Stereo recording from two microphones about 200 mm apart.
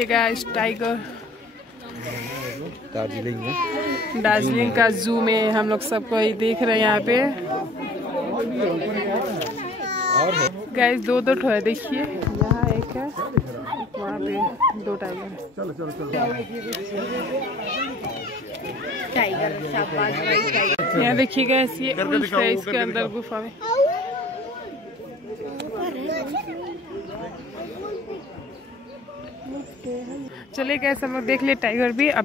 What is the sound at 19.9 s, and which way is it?
Speech, 55° left (ahead or behind).